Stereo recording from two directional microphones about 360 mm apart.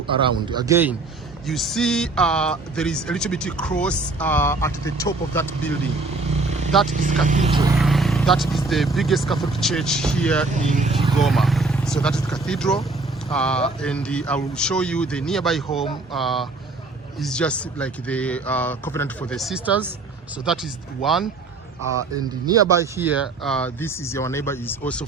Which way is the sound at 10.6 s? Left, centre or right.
Centre.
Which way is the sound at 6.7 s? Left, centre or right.
Centre.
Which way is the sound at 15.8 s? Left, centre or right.
Centre.